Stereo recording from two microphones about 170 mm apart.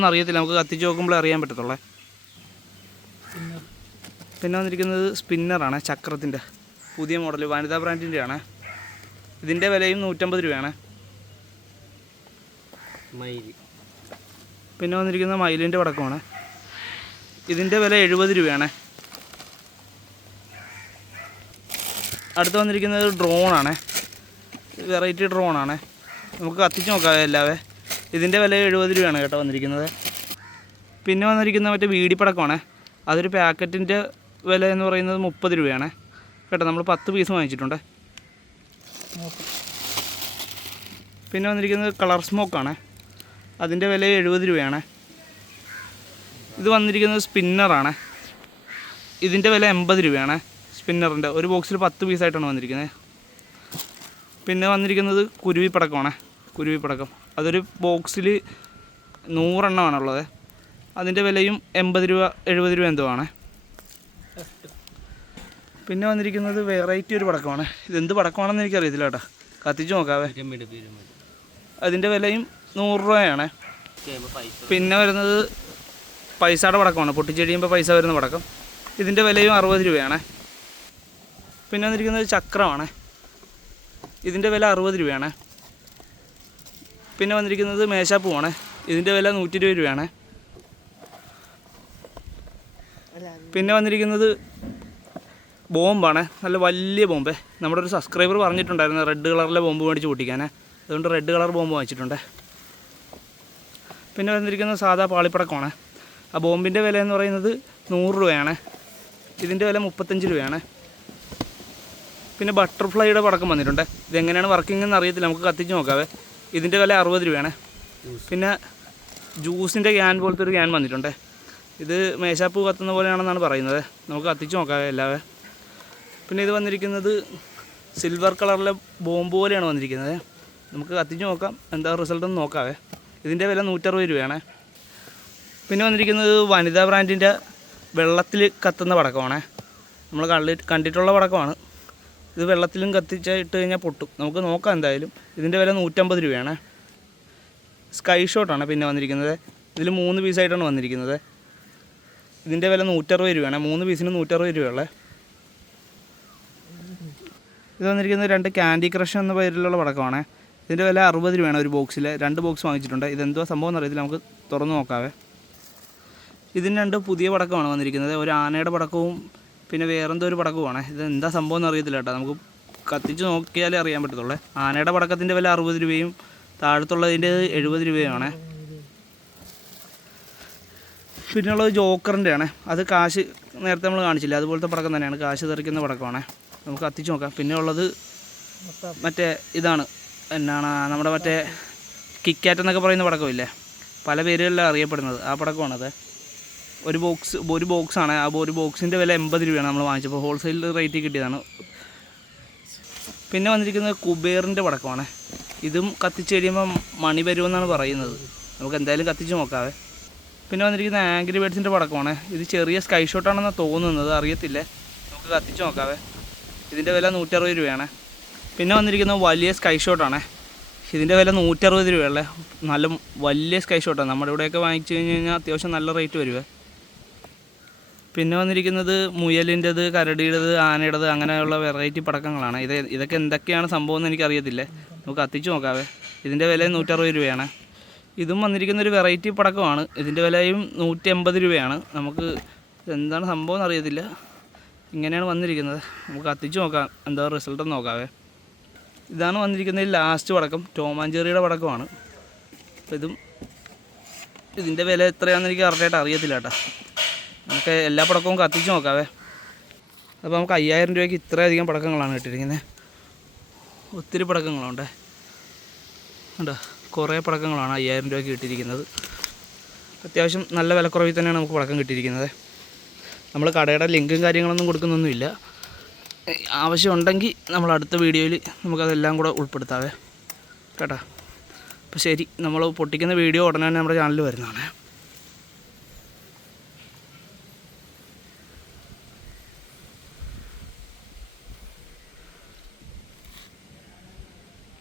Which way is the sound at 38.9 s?
20° right (ahead or behind).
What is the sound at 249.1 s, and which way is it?
Speech, centre (ahead or behind).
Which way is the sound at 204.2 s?
Centre (ahead or behind).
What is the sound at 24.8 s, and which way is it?
A man's voice, centre (ahead or behind).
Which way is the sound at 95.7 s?
10° right (ahead or behind).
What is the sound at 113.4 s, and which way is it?
Speech, 10° right (ahead or behind).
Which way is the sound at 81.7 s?
5° right (ahead or behind).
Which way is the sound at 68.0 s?
5° right (ahead or behind).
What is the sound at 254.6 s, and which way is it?
Speech, centre (ahead or behind).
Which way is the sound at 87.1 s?
Centre (ahead or behind).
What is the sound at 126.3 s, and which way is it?
Speech, centre (ahead or behind).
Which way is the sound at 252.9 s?
Centre (ahead or behind).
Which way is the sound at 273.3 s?
5° right (ahead or behind).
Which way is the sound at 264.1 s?
5° right (ahead or behind).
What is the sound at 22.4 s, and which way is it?
Speech, centre (ahead or behind).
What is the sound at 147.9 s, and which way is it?
Speech, centre (ahead or behind).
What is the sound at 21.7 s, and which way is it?
Crushing, 45° right (ahead or behind).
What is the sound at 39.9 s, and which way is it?
Crushing, 35° right (ahead or behind).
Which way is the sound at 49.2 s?
Centre (ahead or behind).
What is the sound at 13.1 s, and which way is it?
Speech, 60° right (ahead or behind).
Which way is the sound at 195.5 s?
15° left (ahead or behind).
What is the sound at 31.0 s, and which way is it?
A man's voice, centre (ahead or behind).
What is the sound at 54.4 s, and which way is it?
Speech, centre (ahead or behind).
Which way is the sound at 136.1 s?
5° right (ahead or behind).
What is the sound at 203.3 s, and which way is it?
Speech, centre (ahead or behind).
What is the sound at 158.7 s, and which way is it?
Speech, centre (ahead or behind).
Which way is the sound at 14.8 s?
5° right (ahead or behind).